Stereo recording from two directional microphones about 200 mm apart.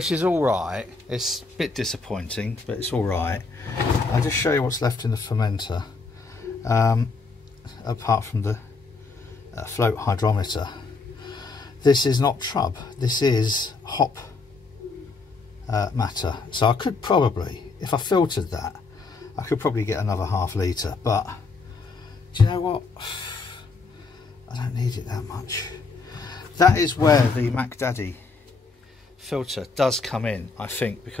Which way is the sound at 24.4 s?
20° left (ahead or behind).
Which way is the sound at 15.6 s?
15° left (ahead or behind).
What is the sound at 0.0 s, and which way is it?
Speech, 5° right (ahead or behind).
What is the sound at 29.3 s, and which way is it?
Speech, centre (ahead or behind).